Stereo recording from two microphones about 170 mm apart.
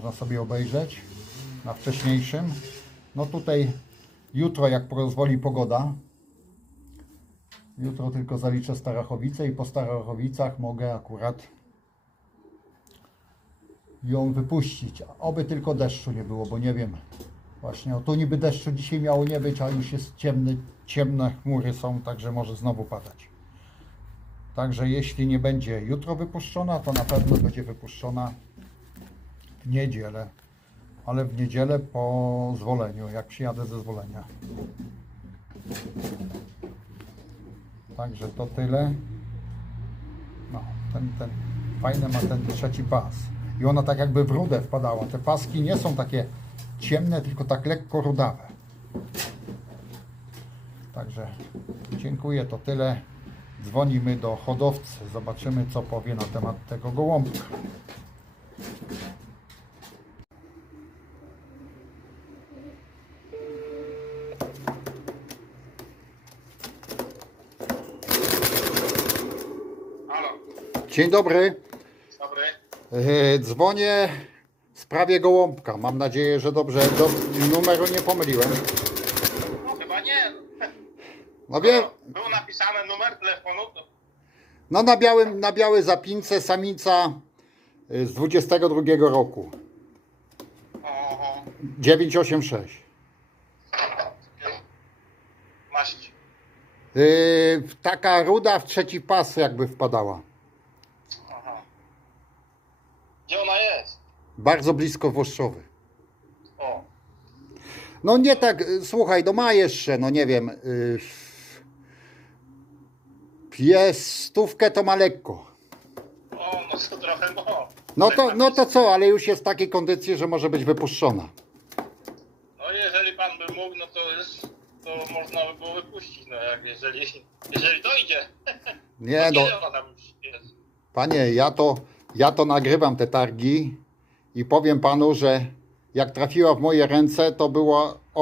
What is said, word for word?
Można sobie obejrzeć na wcześniejszym. No tutaj jutro, jak pozwoli pogoda, jutro tylko zaliczę Starachowice i po Starachowicach mogę akurat ją wypuścić. Oby tylko deszczu nie było, bo nie wiem. Właśnie, o tu niby deszczu dzisiaj miało nie być, a już jest ciemny, ciemne chmury są, także może znowu padać. Także jeśli nie będzie jutro wypuszczona, to na pewno będzie wypuszczona w niedzielę. Ale w niedzielę po zwoleniu, jak przyjadę ze zwolenia. Także to tyle. No, ten, ten fajny ma ten trzeci pas. I ona tak jakby w rudę wpadała. Te paski nie są takie ciemne, tylko tak lekko rudawe. Także dziękuję, to tyle. Dzwonimy do hodowcy. Zobaczymy, co powie na temat tego gołąbka. Dzień dobry. Dobry. Dzwonię w sprawie gołąbka. Mam nadzieję, że dobrze do numeru nie pomyliłem. No chyba nie. No wie... Był napisany numer telefonu. To... No na białym, na białej zapince samica z dwudziestego drugiego roku. Oho. dziewięć osiem sześć. Maść. Yy, taka ruda w trzeci pas jakby wpadała. Gdzie ona jest? Bardzo blisko Włoszczowy. O. No nie tak, słuchaj, no ma jeszcze, no nie wiem, jest stówkę to ma lekko. O, no to trochę no. No to, no to co, ale już jest w takiej kondycji, że może być wypuszczona. No jeżeli pan by mógł, no to jest, to można by było wypuścić, no jak jeżeli, jeżeli dojdzie. Nie no. Ona tam już jest? Panie, ja to... Ja to nagrywam te targi i powiem panu, że jak trafiła w moje ręce, to było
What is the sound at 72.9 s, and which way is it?
Speech, 5° right (ahead or behind).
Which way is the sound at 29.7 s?
5° left (ahead or behind).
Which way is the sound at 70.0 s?
65° right (ahead or behind).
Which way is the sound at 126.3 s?
50° right (ahead or behind).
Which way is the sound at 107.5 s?
15° right (ahead or behind).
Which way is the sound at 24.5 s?
5° left (ahead or behind).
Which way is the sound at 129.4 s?
55° right (ahead or behind).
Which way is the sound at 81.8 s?
55° right (ahead or behind).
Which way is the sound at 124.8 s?
50° right (ahead or behind).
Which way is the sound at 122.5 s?
55° right (ahead or behind).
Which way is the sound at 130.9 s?
Centre (ahead or behind).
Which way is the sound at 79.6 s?
55° right (ahead or behind).